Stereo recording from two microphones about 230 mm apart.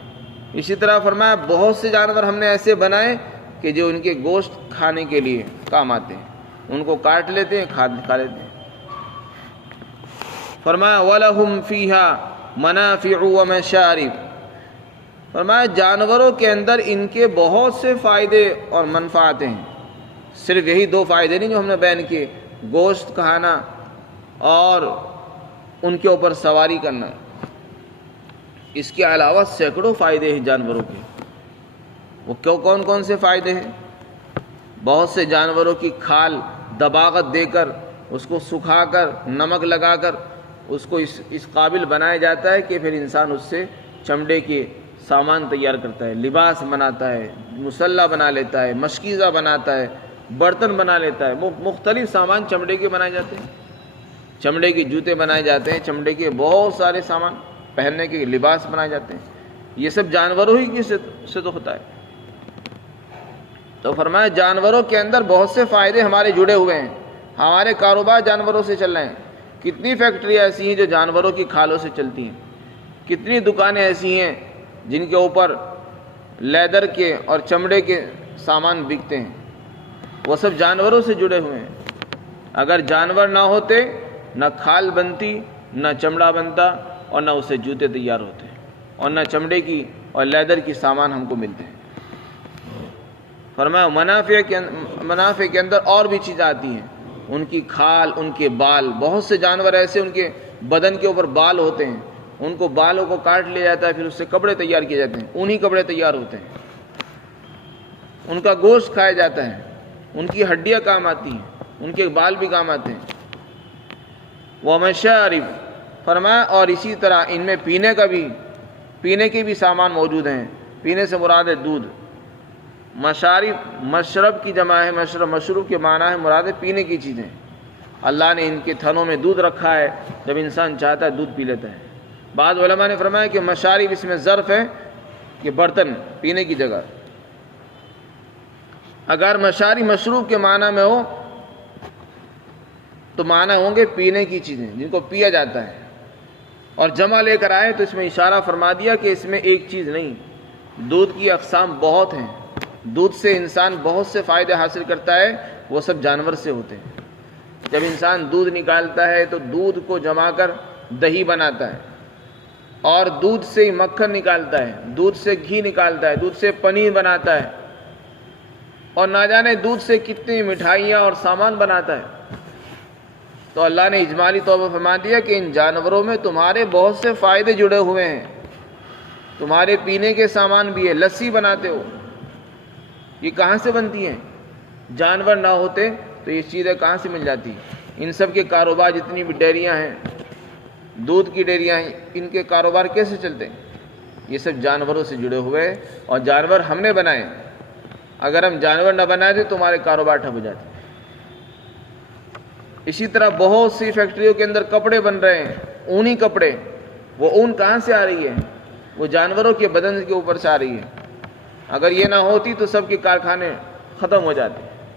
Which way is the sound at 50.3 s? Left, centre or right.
Right.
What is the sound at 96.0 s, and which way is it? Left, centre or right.
A man's voice, right.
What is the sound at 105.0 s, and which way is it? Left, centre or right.
Speech, right.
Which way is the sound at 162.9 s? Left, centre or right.
Right.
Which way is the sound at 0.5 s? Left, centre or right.
Right.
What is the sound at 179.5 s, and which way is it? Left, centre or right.
Speech, right.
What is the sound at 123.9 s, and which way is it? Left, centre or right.
A man's voice, right.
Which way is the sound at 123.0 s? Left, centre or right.
Right.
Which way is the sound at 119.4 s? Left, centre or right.
Right.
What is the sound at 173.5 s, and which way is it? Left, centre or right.
A man's voice, right.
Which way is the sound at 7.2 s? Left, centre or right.
Right.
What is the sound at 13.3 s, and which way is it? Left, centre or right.
A man's voice, right.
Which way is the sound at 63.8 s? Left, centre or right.
Right.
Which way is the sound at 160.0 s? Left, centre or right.
Right.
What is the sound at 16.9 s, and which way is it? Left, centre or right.
A man's voice, right.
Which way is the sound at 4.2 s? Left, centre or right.
Right.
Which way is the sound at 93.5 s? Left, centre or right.
Right.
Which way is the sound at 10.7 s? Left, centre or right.
Right.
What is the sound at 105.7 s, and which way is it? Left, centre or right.
A man's voice, right.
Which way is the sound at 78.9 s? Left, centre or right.
Centre.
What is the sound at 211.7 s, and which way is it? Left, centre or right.
A man's voice, right.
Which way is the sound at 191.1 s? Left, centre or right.
Right.